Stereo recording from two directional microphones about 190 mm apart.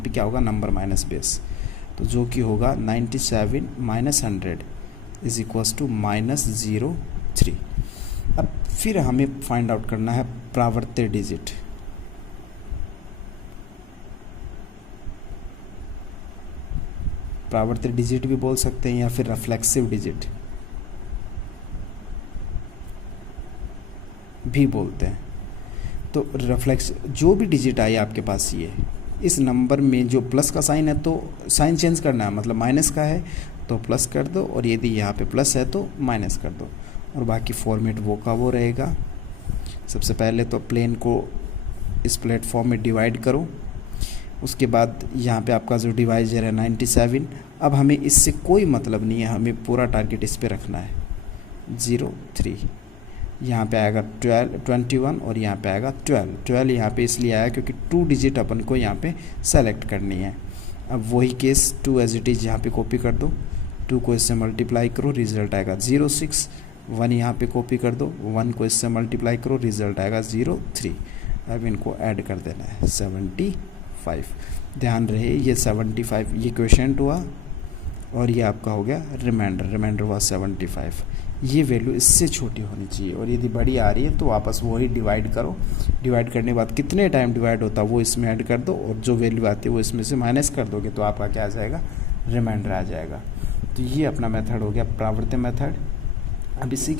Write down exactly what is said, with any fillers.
क्या होगा, number minus base, तो जो कि होगा ninety seven minus hundred is equals to minus zero three. अब फिर हमें फाइंड आउट करना है प्रावर्त्य डिजिट। प्रावर्त्य डिजिट भी बोल सकते हैं या फिर रिफ्लेक्सिव डिजिट भी बोलते हैं। तो रिफ्लेक्स जो भी डिजिट आई आपके पास, ये इस नंबर में जो प्लस का साइन है तो साइन चेंज करना है, मतलब माइनस का है तो प्लस कर दो, और यदि यहाँ पे प्लस है तो माइनस कर दो, और बाकी फॉर्मेट वो का वो रहेगा। सबसे पहले तो प्लेन को इस प्लेटफॉर्म में डिवाइड करो, उसके बाद यहाँ पे आपका जो डिवाइजर है नाइन्टी सेवन। अब हमें इससे कोई मतलब नहीं है, हमें पूरा टारगेट इस पे रखना है, ज़ीरो थ्री यहाँ पे आएगा ट्वेल्व ट्वेंटी वन और यहाँ पे आएगा ट्वेल्व। ट्वेल्व यहाँ पे इसलिए आया क्योंकि टू डिजिट अपन को यहाँ पे सेलेक्ट करनी है। अब वही case to as it is यहाँ पे कॉपी कर दो, टू को इससे मल्टीप्लाई करो, रिजल्ट आएगा ज़ीरो सिक्स। वन यहाँ पे कॉपी कर दो, वन को इससे मल्टीप्लाई करो, रिजल्ट आएगा ज़ीरो थ्री। अब इनको ऐड कर देना है सेवेंटी फाइव। ध्यान रहे ये सेवेंटी फाइव ये क्वेश्चन हुआ और ये आपका हो गया रिमाइंडर, रिमाइंडर हुआ सेवेंटी फाइव। ये वैल्यू इससे छोटी होनी चाहिए, और यदि बड़ी आ रही है तो वापस वही डिवाइड करो। डिवाइड करने के बाद कितने टाइम डिवाइड होता है वो इसमें ऐड कर दो, और जो वैल्यू आती है वो इसमें से माइनस कर दोगे तो आपका क्या आ जाएगा, रिमाइंडर आ जाएगा। तो ये अपना मेथड हो गया प्रावर्त्य मेथड। अब इसी के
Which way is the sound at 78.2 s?
40° left (ahead or behind).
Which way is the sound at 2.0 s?
40° left (ahead or behind).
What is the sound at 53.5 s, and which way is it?
Speech, 40° left (ahead or behind).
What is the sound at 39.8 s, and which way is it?
Speech, 40° left (ahead or behind).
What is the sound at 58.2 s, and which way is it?
Speech, 40° left (ahead or behind).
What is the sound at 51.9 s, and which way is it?
Speech, 40° left (ahead or behind).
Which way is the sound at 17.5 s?
35° left (ahead or behind).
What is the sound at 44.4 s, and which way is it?
Speech, 40° left (ahead or behind).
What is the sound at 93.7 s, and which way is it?
Speech, 10° right (ahead or behind).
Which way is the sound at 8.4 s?
35° left (ahead or behind).